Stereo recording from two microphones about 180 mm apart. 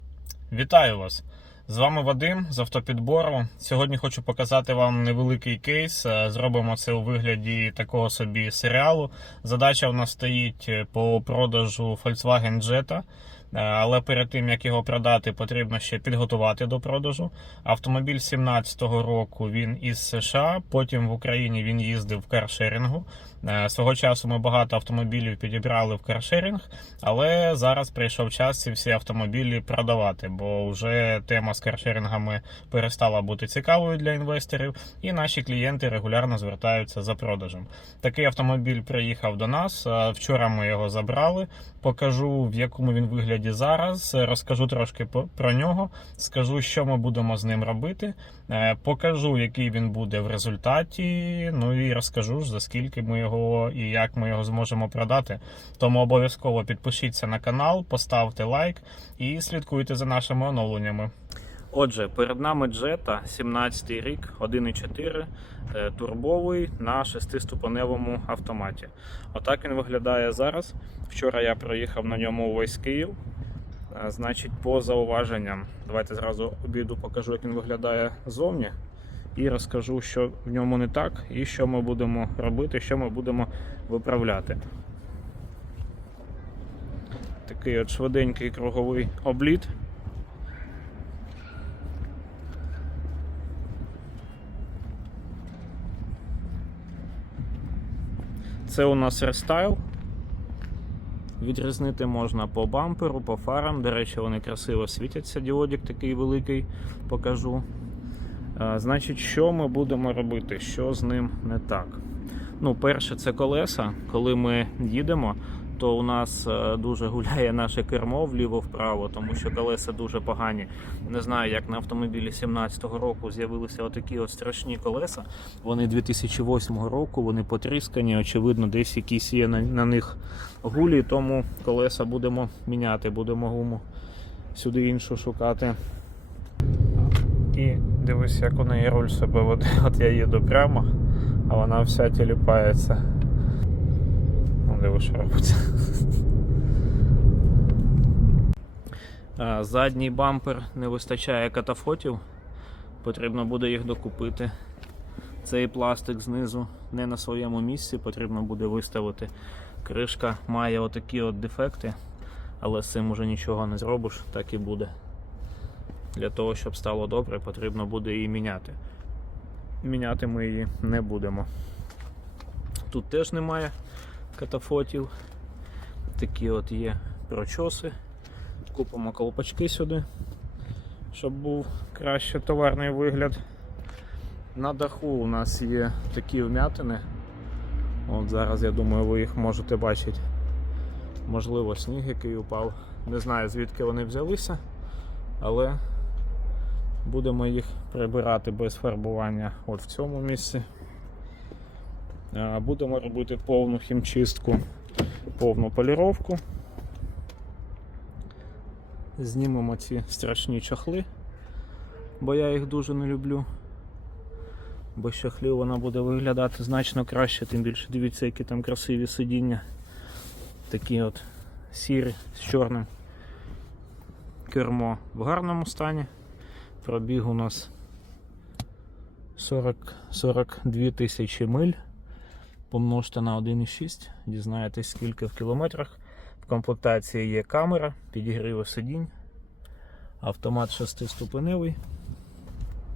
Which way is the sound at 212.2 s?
10° left (ahead or behind).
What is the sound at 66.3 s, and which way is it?
Speech, 10° left (ahead or behind).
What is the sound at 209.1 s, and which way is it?
Speech, 20° left (ahead or behind).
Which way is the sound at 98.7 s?
Centre (ahead or behind).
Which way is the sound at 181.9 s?
10° left (ahead or behind).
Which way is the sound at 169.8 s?
5° left (ahead or behind).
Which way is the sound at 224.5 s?
5° right (ahead or behind).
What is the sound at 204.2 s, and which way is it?
Speech, 55° left (ahead or behind).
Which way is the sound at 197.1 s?
30° left (ahead or behind).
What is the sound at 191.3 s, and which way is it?
Speech, 30° left (ahead or behind).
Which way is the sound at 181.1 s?
30° left (ahead or behind).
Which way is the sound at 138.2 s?
5° right (ahead or behind).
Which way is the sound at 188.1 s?
20° left (ahead or behind).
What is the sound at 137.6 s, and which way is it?
Speech, 10° left (ahead or behind).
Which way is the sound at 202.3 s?
30° left (ahead or behind).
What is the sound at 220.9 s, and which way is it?
Speech, 15° left (ahead or behind).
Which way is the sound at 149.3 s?
Centre (ahead or behind).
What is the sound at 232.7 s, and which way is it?
Speech, 30° left (ahead or behind).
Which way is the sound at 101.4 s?
25° left (ahead or behind).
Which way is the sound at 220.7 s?
20° left (ahead or behind).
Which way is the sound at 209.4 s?
35° left (ahead or behind).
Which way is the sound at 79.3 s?
5° left (ahead or behind).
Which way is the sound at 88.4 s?
Centre (ahead or behind).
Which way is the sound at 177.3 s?
15° left (ahead or behind).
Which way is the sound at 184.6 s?
5° left (ahead or behind).